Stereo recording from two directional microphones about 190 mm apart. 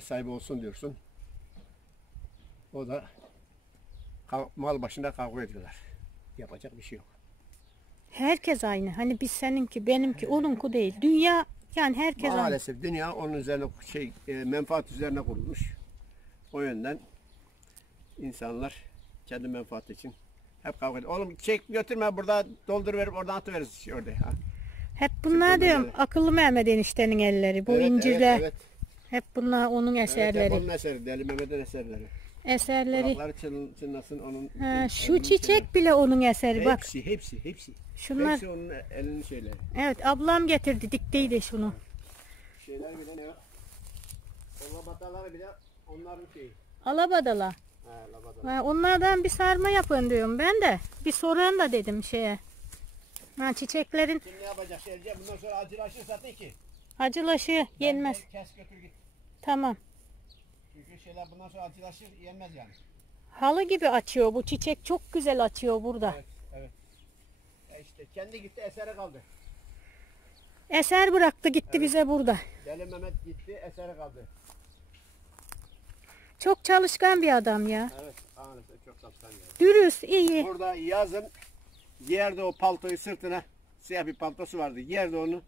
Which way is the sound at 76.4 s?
15° right (ahead or behind).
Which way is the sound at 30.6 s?
55° right (ahead or behind).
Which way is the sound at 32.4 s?
20° right (ahead or behind).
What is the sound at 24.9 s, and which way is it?
Speech, 15° right (ahead or behind).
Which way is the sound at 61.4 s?
40° right (ahead or behind).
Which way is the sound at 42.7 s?
20° left (ahead or behind).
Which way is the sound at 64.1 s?
5° right (ahead or behind).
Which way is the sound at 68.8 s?
20° right (ahead or behind).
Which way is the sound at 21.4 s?
5° left (ahead or behind).